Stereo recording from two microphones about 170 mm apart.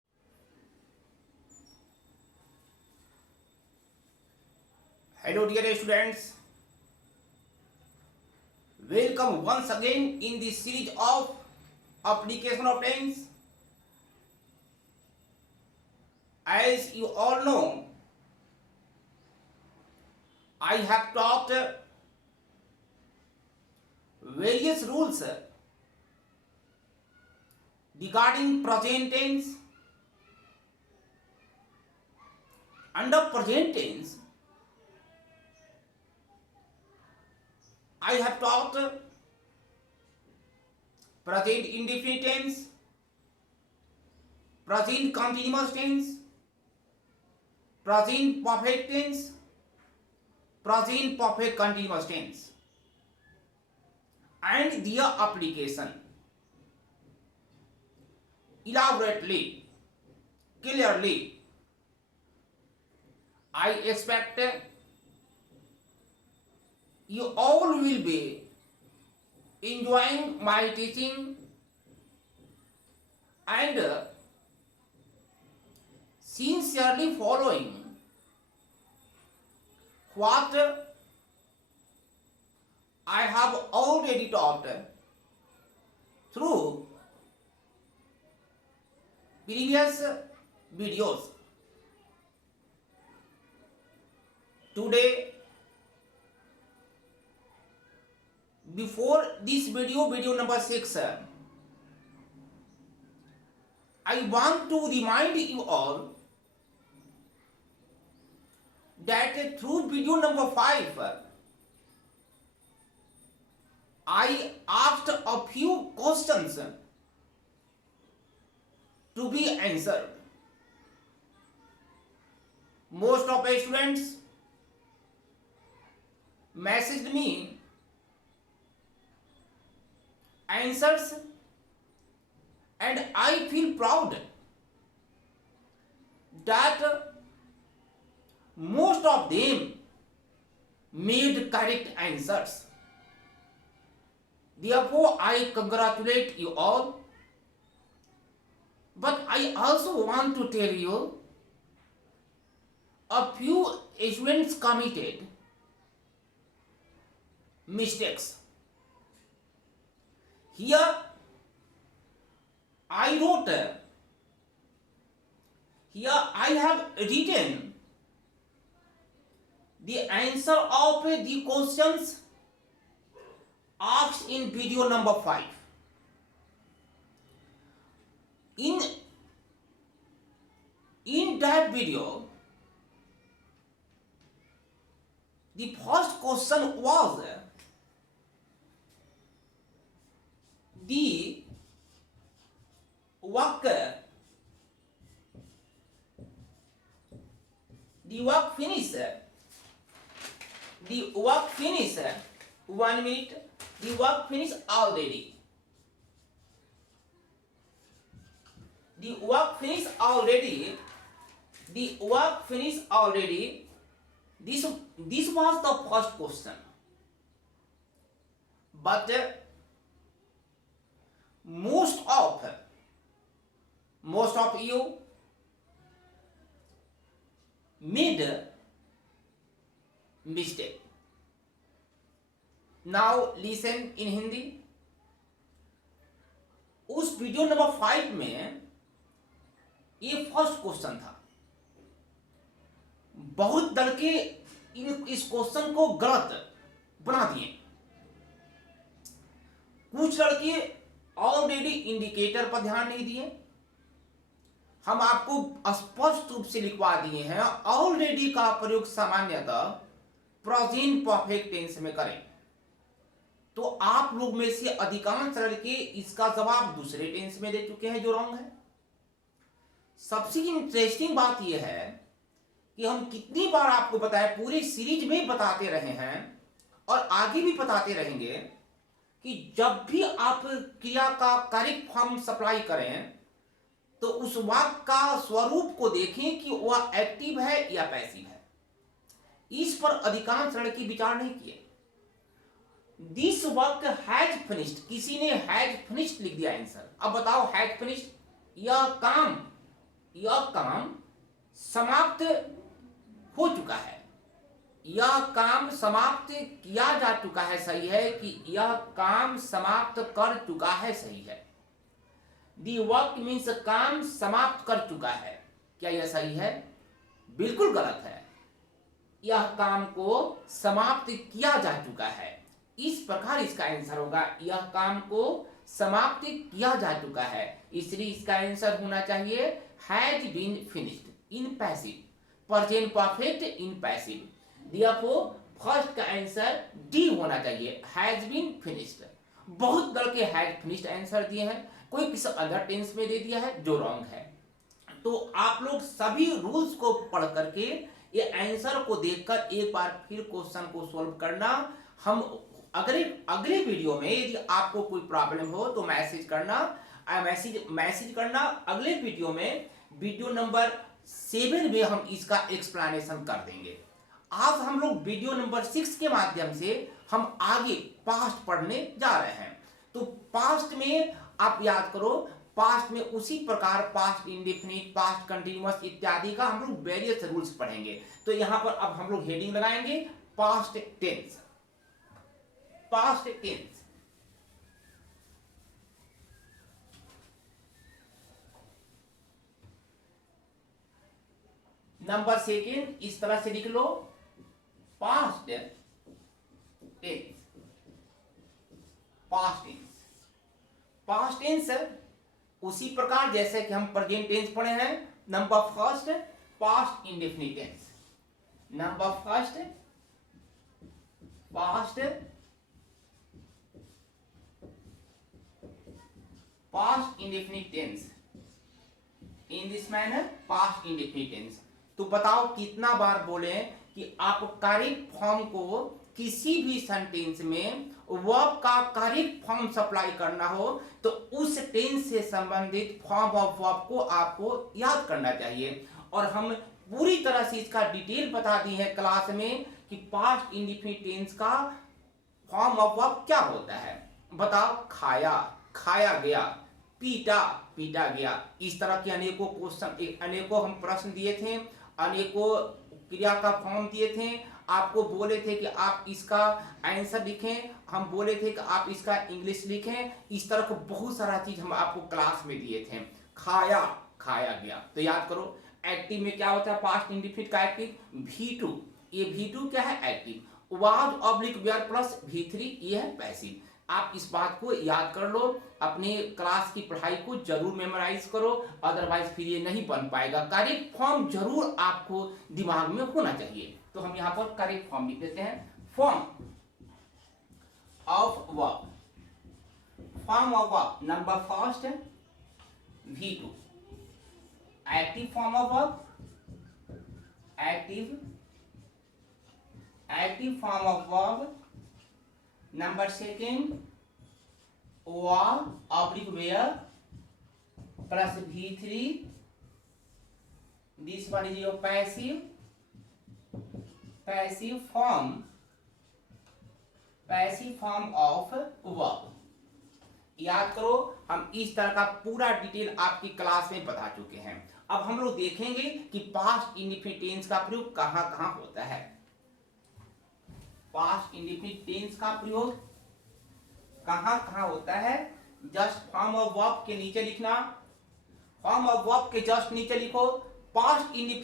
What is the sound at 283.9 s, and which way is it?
Speech, 20° right (ahead or behind).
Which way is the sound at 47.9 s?
20° right (ahead or behind).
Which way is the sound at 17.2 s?
20° right (ahead or behind).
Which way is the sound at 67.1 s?
20° right (ahead or behind).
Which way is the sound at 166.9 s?
20° right (ahead or behind).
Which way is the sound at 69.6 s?
20° right (ahead or behind).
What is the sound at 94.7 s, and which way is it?
A man's voice, 20° right (ahead or behind).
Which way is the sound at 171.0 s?
20° right (ahead or behind).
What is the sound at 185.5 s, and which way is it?
A man's voice, 20° right (ahead or behind).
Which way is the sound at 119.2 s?
20° right (ahead or behind).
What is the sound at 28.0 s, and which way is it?
Speech, 20° right (ahead or behind).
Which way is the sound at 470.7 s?
20° right (ahead or behind).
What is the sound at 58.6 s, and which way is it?
A man's voice, 20° right (ahead or behind).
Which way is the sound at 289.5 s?
20° right (ahead or behind).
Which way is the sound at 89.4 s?
20° right (ahead or behind).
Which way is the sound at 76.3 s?
20° right (ahead or behind).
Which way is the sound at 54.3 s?
20° right (ahead or behind).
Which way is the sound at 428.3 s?
20° right (ahead or behind).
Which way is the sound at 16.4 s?
20° right (ahead or behind).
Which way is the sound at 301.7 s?
15° right (ahead or behind).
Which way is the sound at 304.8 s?
20° right (ahead or behind).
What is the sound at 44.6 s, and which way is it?
Speech, 20° right (ahead or behind).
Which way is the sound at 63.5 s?
20° right (ahead or behind).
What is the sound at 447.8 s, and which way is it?
Speech, 20° right (ahead or behind).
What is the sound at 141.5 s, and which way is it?
A woman's voice, 20° right (ahead or behind).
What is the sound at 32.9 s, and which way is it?
Speech, 20° right (ahead or behind).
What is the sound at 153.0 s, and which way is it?
A woman's voice, 20° right (ahead or behind).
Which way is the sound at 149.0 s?
20° right (ahead or behind).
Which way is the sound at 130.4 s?
20° right (ahead or behind).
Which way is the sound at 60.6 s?
20° right (ahead or behind).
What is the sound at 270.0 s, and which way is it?
A woman's voice, 20° right (ahead or behind).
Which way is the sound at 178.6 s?
20° right (ahead or behind).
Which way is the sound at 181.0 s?
20° right (ahead or behind).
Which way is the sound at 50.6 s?
20° right (ahead or behind).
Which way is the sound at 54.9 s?
20° right (ahead or behind).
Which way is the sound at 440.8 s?
15° right (ahead or behind).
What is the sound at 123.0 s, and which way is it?
A woman's voice, 20° right (ahead or behind).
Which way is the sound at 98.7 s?
20° right (ahead or behind).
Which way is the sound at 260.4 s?
15° right (ahead or behind).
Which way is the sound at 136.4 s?
20° right (ahead or behind).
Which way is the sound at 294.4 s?
20° right (ahead or behind).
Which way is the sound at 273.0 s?
15° right (ahead or behind).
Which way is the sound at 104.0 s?
20° right (ahead or behind).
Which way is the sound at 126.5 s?
20° right (ahead or behind).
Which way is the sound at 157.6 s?
20° right (ahead or behind).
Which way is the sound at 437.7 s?
20° right (ahead or behind).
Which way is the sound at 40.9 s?
20° right (ahead or behind).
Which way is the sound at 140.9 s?
20° right (ahead or behind).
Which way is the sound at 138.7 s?
20° right (ahead or behind).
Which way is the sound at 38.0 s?
20° right (ahead or behind).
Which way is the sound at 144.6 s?
20° right (ahead or behind).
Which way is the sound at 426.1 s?
20° right (ahead or behind).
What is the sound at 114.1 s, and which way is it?
A man's voice, 20° right (ahead or behind).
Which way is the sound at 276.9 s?
20° right (ahead or behind).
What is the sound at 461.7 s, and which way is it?
Speech, 20° right (ahead or behind).